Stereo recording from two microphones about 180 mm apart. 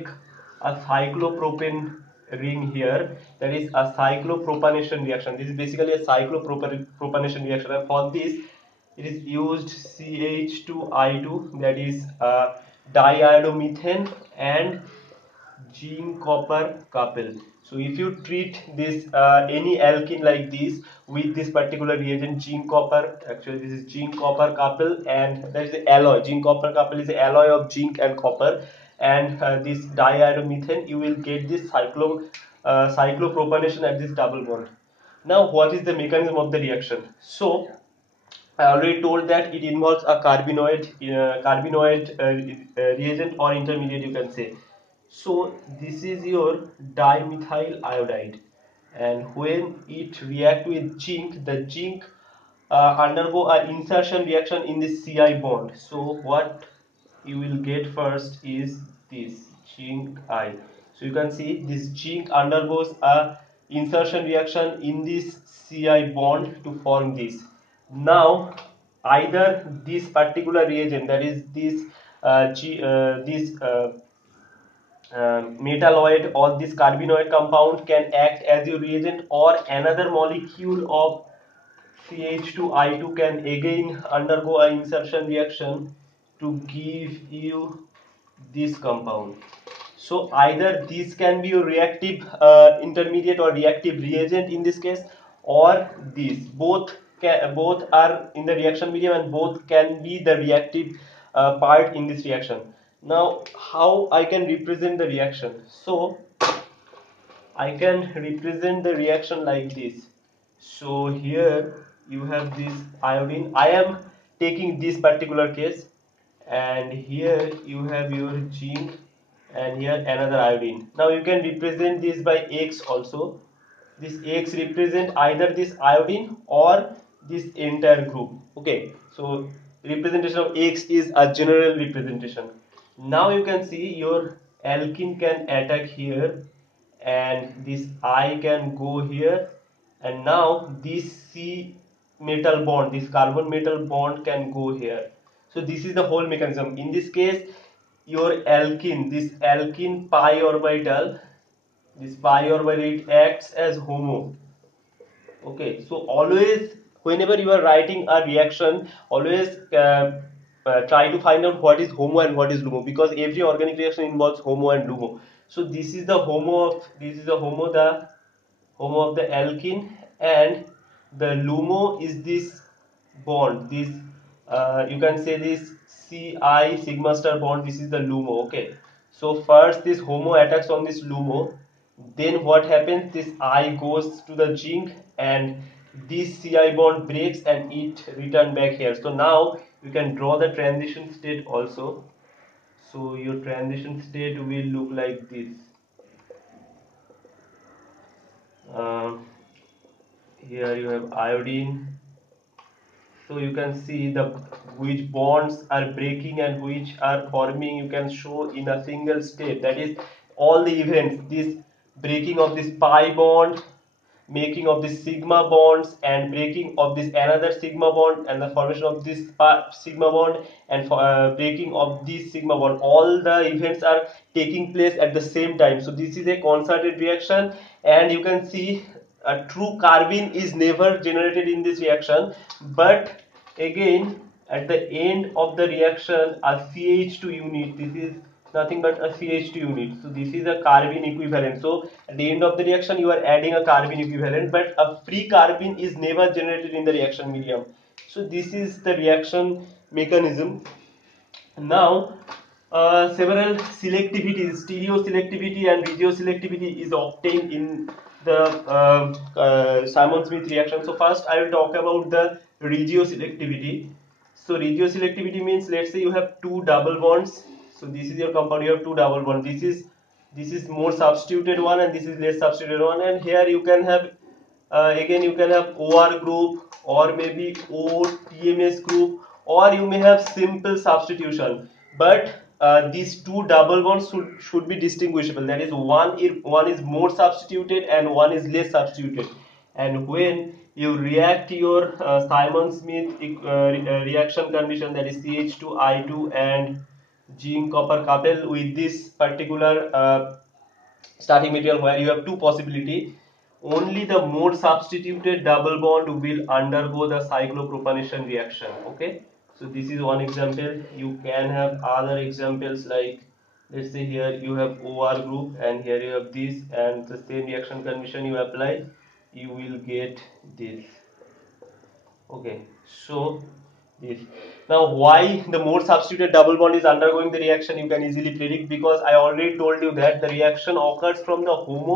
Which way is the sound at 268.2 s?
10° left (ahead or behind).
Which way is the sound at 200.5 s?
Centre (ahead or behind).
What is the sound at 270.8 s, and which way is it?
A man's voice, 10° left (ahead or behind).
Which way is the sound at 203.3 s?
5° left (ahead or behind).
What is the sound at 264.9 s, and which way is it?
Speech, 10° left (ahead or behind).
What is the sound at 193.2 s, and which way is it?
A man's voice, centre (ahead or behind).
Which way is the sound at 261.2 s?
10° left (ahead or behind).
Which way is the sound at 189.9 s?
Centre (ahead or behind).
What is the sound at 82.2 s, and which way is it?
Speech, centre (ahead or behind).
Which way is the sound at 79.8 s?
Centre (ahead or behind).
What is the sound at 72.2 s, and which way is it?
Speech, 5° left (ahead or behind).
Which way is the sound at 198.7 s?
Centre (ahead or behind).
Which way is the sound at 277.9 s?
10° left (ahead or behind).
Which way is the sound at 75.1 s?
5° left (ahead or behind).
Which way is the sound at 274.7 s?
15° left (ahead or behind).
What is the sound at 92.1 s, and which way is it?
Speech, 25° left (ahead or behind).